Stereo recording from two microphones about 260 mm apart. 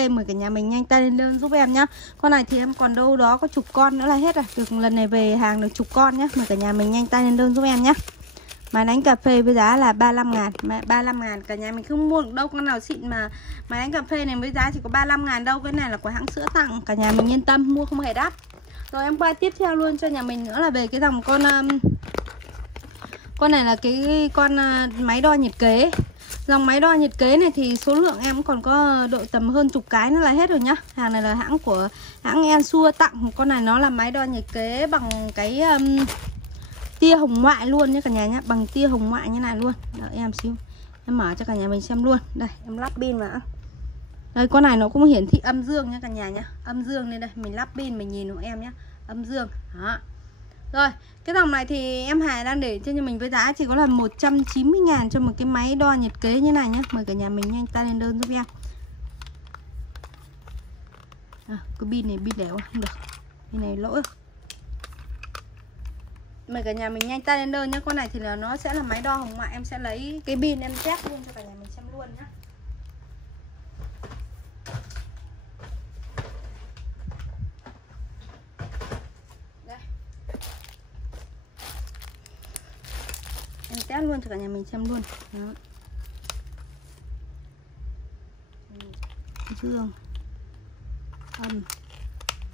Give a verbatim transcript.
Mời cả nhà mình nhanh tay lên đơn giúp em nhá. Con này thì em còn đâu đó có chục con nữa là hết rồi. Được lần này về hàng được chục con nhá. Mời cả nhà mình nhanh tay lên đơn giúp em nhá. Máy đánh cà phê với giá là ba mươi lăm ngàn. ba mươi lăm ngàn. Cả nhà mình không mua được đâu con nào xịn mà máy đánh cà phê này với giá chỉ có ba mươi lăm ngàn đâu. Cái này là của hãng sữa tặng. Cả nhà mình yên tâm mua không hề đắt. Rồi em qua tiếp theo luôn cho nhà mình nữa là về cái dòng con um, con này là cái con uh, máy đo nhiệt kế. Dòng máy đo nhiệt kế này thì số lượng em còn có độ tầm hơn chục cái nữa là hết rồi nhá. Hàng này là hãng của hãng Ensure tặng. Con này nó là máy đo nhiệt kế bằng cái um, tia hồng ngoại luôn nhé cả nhà nhé. Bằng tia hồng ngoại như này luôn. Đợi em xíu. Em mở cho cả nhà mình xem luôn. Đây em lắp pin vào. Đây con này nó cũng hiển thị âm dương nhé cả nhà nhé. Âm dương nên đây mình lắp pin mình nhìn hộ em nhé. Âm dương. Đó. Rồi cái dòng này thì em Hà đang để cho nhà mình với giá chỉ có là một trăm chín mươi ngàn cho một cái máy đo nhiệt kế như này nhé. Mời cả nhà mình nhanh tay lên đơn giúp em. À, cái pin này pin đéo không được. Pin này lỗi. Mời cả nhà mình nhanh tay lên đơn nhé. Con này thì là nó sẽ là máy đo hồng ngoại. Em sẽ lấy cái pin em test luôn cho cả nhà mình xem luôn nhé. Em test luôn cho cả nhà mình xem luôn. Đó. Dương âm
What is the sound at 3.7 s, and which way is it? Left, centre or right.
A woman's voice, right.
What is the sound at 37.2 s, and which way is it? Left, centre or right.
Speech, right.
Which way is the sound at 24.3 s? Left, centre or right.
Right.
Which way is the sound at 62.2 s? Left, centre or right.
Centre.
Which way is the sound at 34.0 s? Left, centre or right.
Centre.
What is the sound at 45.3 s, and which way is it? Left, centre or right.
Speech, centre.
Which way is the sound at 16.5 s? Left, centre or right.
Right.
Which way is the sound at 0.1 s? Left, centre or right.
Right.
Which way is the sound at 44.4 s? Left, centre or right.
Right.